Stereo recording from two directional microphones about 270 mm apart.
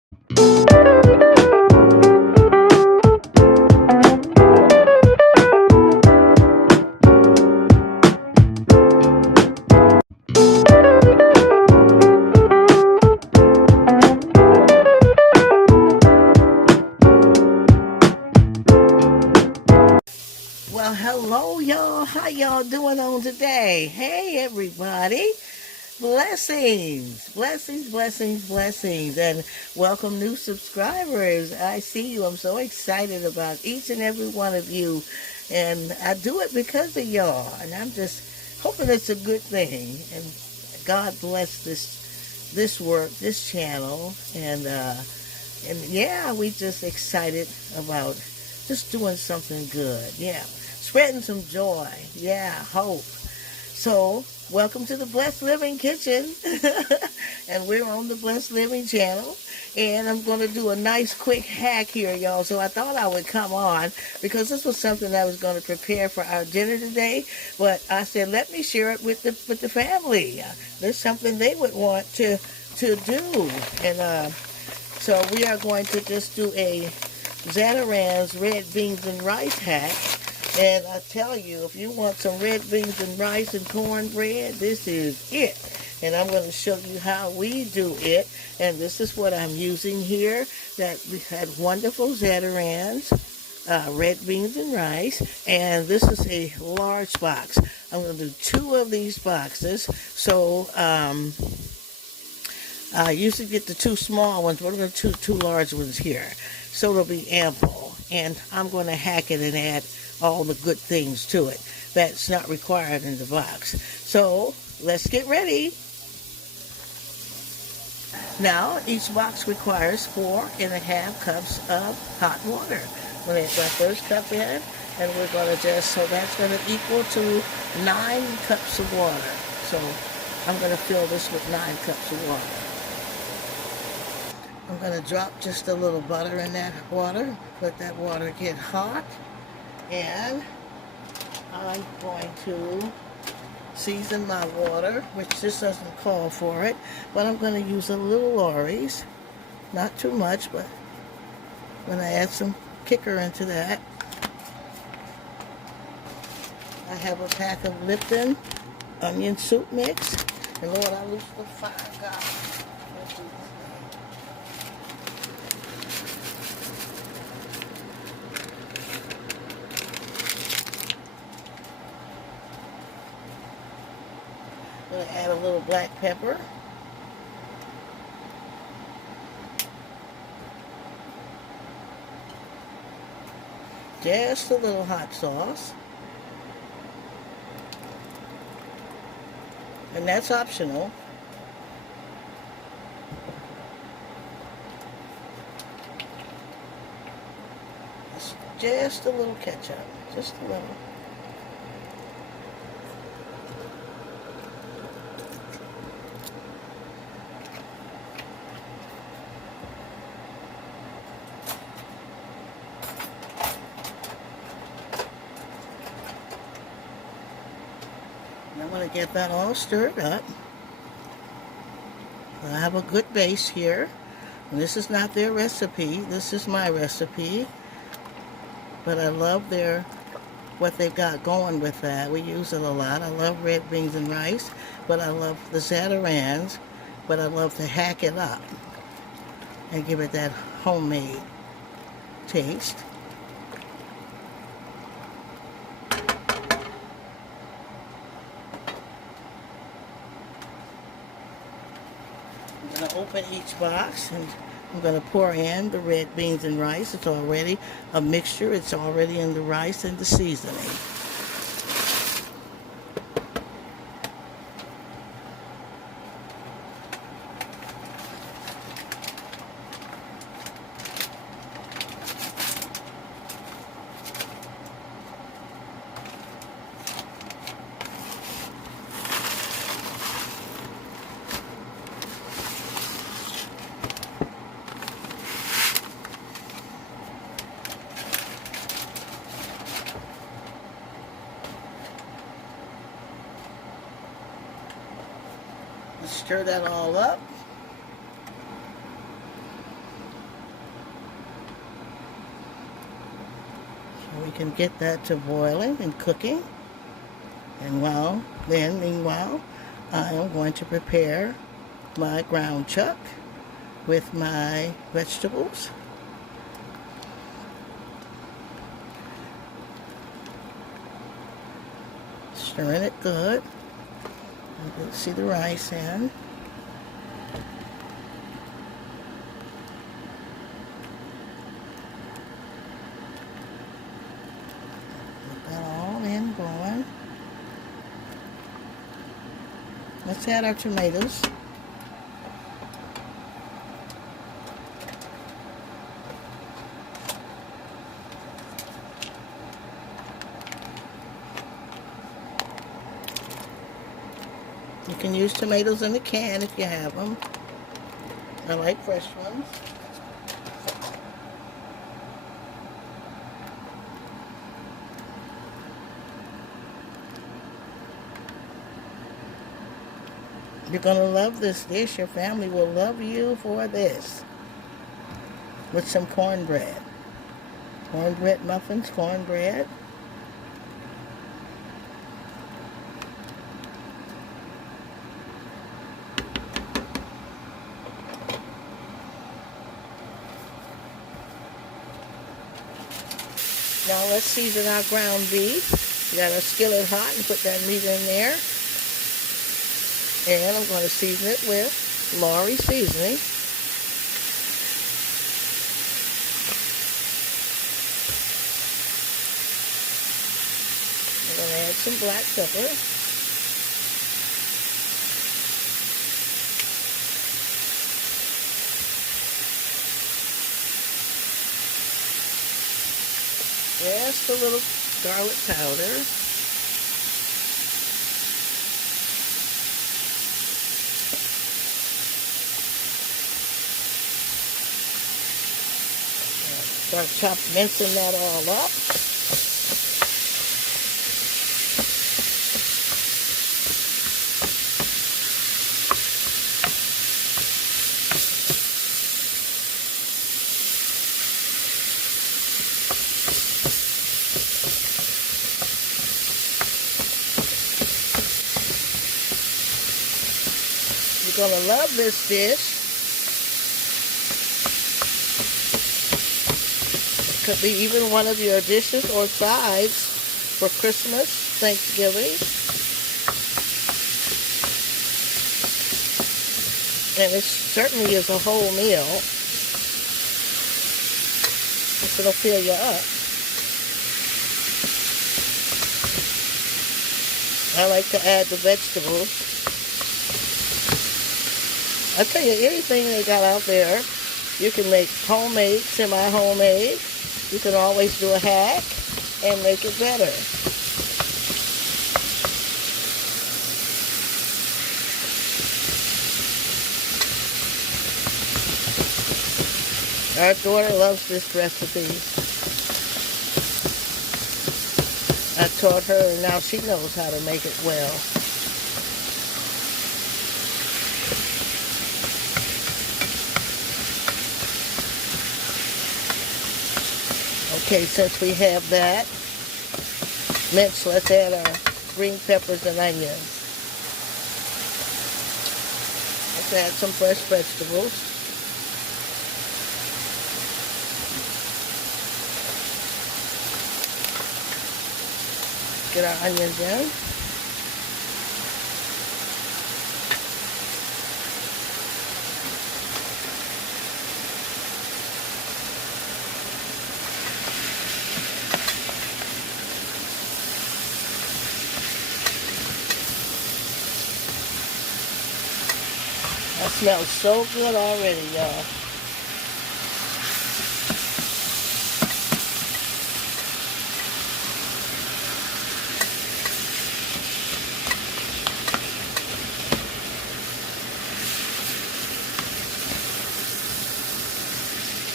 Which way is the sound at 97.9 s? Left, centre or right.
Left.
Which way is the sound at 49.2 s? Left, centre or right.
Left.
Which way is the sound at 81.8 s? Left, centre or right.
Left.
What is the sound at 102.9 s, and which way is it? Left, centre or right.
Speech, left.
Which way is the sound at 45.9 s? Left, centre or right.
Left.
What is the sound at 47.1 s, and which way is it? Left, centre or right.
Speech, left.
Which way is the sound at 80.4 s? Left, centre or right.
Left.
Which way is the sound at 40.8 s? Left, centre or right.
Left.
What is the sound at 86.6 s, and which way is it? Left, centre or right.
Speech, left.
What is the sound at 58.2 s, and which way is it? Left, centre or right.
Speech, left.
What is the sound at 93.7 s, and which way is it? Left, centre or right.
Speech, left.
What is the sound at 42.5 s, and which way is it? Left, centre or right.
Speech, left.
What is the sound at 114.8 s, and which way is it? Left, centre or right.
Speech, left.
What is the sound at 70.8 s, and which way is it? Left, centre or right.
Speech, left.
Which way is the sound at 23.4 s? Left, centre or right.
Left.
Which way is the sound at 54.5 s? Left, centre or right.
Left.